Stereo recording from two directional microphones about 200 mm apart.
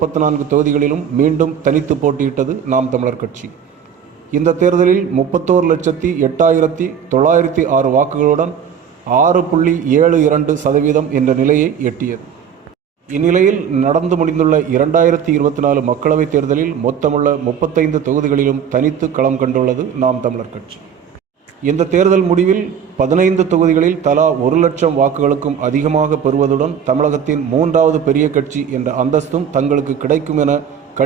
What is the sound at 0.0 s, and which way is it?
A man's voice, 40° right (ahead or behind).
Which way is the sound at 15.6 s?
40° right (ahead or behind).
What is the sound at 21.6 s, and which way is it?
A man's voice, 35° right (ahead or behind).